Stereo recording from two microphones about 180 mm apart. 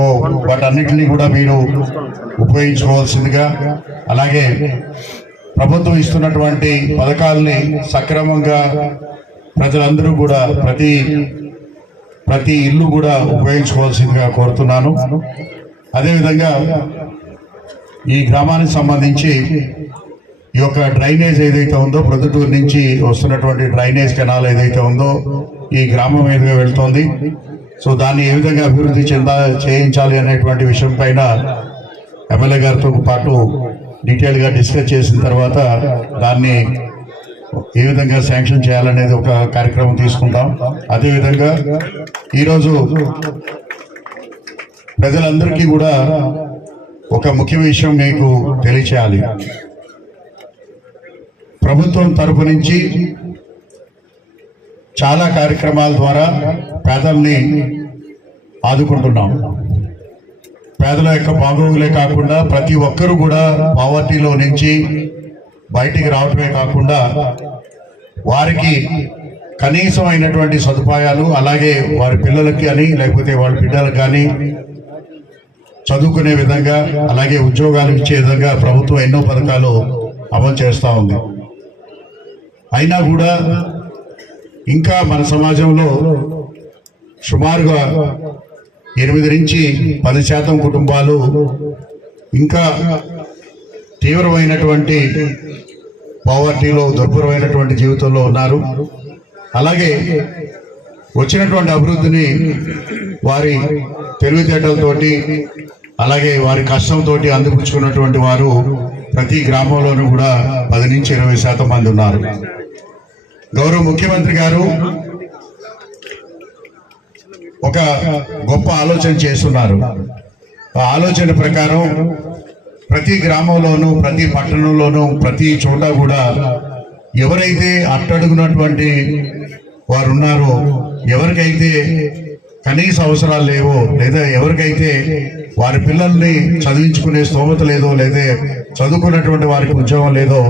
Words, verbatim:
వాటన్నిటిని కూడా మీరు ఉపయోగించుకోవాల్సిందిగా, అలాగే ప్రభుత్వం ఇస్తున్నటువంటి పథకాలని సక్రమంగా ప్రజలందరూ కూడా ప్రతి ప్రతి ఇల్లు కూడా ఉపయోగించుకోవాల్సిందిగా కోరుతున్నాను. అదేవిధంగా ఈ గ్రామానికి సంబంధించి ఈ యొక్క డ్రైనేజ్ ఏదైతే ఉందో, ప్రొద్దుటూరు నుంచి వస్తున్నటువంటి డ్రైనేజ్ కెనాల్ ఏదైతే ఉందో ఈ గ్రామం మీదుగా వెళ్తోంది. సో దాన్ని ఏ విధంగా అభివృద్ధి చెందా చేయించాలి అనేటువంటి విషయం పైన ఎమ్మెల్యే గారితో పాటు డీటెయిల్గా డిస్కస్ చేసిన తర్వాత దాన్ని ఏ విధంగా శాంక్షన్ చేయాలనేది ఒక కార్యక్రమం తీసుకుంటాం. అదేవిధంగా ఈరోజు ప్రజలందరికీ కూడా ఒక ముఖ్య విషయం మీకు తెలియచేయాలి. ప్రభుత్వం తరపు నుంచి చాలా కార్యక్రమాల ద్వారా పేదల్ని ఆదుకుంటున్నాం. పేదల యొక్క బాగోగులే కాకుండా ప్రతి ఒక్కరూ కూడా పావర్టీలో నుంచి బయటికి రావటమే కాకుండా వారికి కనీసం అయినటువంటి సదుపాయాలు, అలాగే వారి పిల్లలకి కానీ లేకపోతే వాళ్ళ బిడ్డలకు కానీ చదువుకునే విధంగా, అలాగే ఉద్యోగాలు ఇచ్చే విధంగా ప్రభుత్వం ఎన్నో పథకాలు అమలు చేస్తూ ఉంది. అయినా కూడా ఇంకా మన సమాజంలో సుమారుగా ఎనిమిది నుంచి పది శాతం కుటుంబాలు ఇంకా తీవ్రమైనటువంటి పావర్టీలో, దుర్భరమైనటువంటి జీవితంలో ఉన్నారు. అలాగే వచ్చినటువంటి అభివృద్ధిని వారి తెలివితేటలతోటి, అలాగే వారి కష్టంతో అందిపుచ్చుకున్నటువంటి వారు ప్రతి గ్రామంలోనూ కూడా పది నుంచి ఇరవై శాతం మంది ఉన్నారు. గౌరవ ముఖ్యమంత్రి గారు ఒక గొప్ప ఆలోచన చేస్తున్నారు. ఆ ఆలోచన ప్రకారం ప్రతి గ్రామంలోనూ, ప్రతి పట్టణంలోనూ, ప్రతి చోట కూడా ఎవరైతే అట్టడుగున్నటువంటి వారు ఉన్నారో, ఎవరికైతే కనీస అవసరాలు లేవో, లేదా ఎవరికైతే వారి పిల్లల్ని చదివించుకునే స్తోమత లేదో, లేదా చదువుకున్నటువంటి వారికి ఉద్యోగం లేదో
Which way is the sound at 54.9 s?
45° left (ahead or behind).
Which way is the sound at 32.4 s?
45° left (ahead or behind).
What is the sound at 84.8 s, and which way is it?
A man's voice, 45° left (ahead or behind).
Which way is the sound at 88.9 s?
45° left (ahead or behind).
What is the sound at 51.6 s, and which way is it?
A man's voice, 45° left (ahead or behind).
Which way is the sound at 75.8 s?
45° left (ahead or behind).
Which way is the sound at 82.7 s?
45° left (ahead or behind).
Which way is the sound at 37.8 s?
45° left (ahead or behind).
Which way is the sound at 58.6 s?
45° left (ahead or behind).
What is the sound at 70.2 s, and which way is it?
A man's voice, 45° left (ahead or behind).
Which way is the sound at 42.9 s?
60° right (ahead or behind).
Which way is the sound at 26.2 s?
45° left (ahead or behind).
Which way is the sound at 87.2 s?
45° left (ahead or behind).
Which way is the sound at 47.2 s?
45° left (ahead or behind).